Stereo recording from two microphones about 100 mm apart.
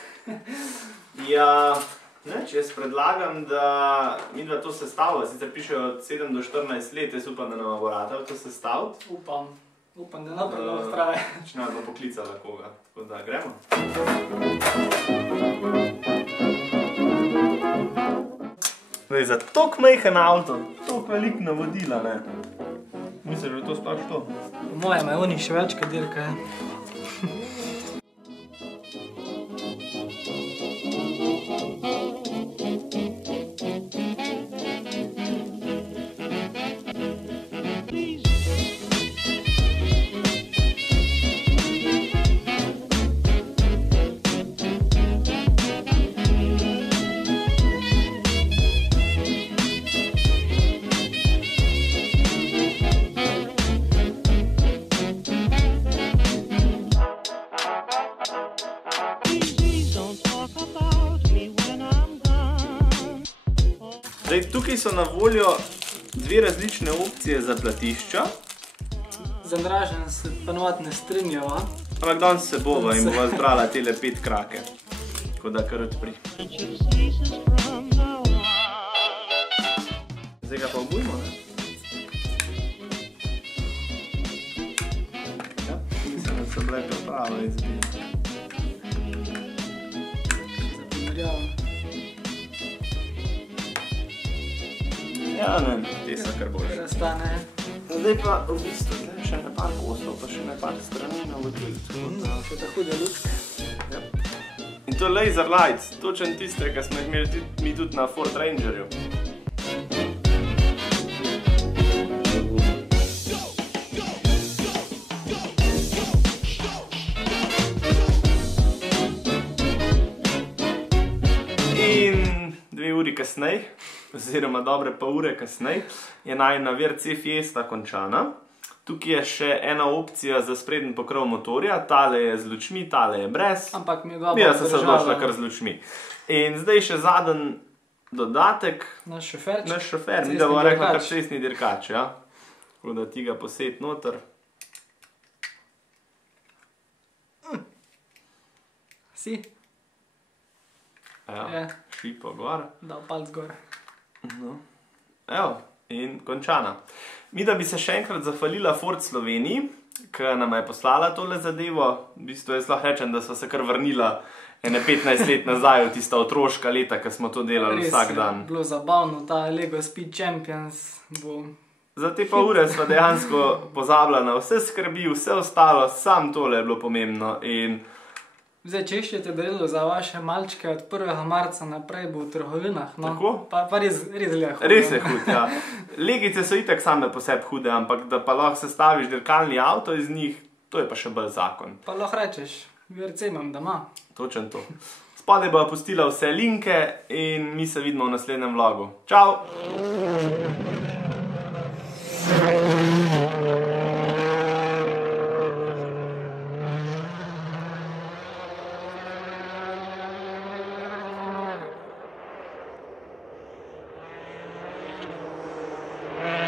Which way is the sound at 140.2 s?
5° right (ahead or behind).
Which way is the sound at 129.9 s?
15° left (ahead or behind).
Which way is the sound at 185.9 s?
10° left (ahead or behind).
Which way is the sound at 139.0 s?
10° right (ahead or behind).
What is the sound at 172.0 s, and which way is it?
Speech, 15° left (ahead or behind).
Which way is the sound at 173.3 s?
15° left (ahead or behind).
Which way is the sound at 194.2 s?
15° left (ahead or behind).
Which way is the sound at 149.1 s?
5° right (ahead or behind).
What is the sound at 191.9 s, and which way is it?
Speech, 5° right (ahead or behind).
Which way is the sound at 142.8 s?
10° left (ahead or behind).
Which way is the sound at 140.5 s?
5° left (ahead or behind).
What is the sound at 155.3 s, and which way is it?
Speech, 10° left (ahead or behind).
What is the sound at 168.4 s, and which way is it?
Speech, 10° right (ahead or behind).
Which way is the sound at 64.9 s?
5° left (ahead or behind).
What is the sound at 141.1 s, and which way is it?
Speech, 10° left (ahead or behind).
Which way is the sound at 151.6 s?
5° left (ahead or behind).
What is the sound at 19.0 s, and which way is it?
Speech, 15° left (ahead or behind).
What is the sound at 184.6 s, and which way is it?
Speech, 10° left (ahead or behind).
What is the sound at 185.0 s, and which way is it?
Speech, 5° right (ahead or behind).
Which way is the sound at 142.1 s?
Centre (ahead or behind).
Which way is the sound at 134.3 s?
10° left (ahead or behind).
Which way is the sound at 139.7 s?
10° left (ahead or behind).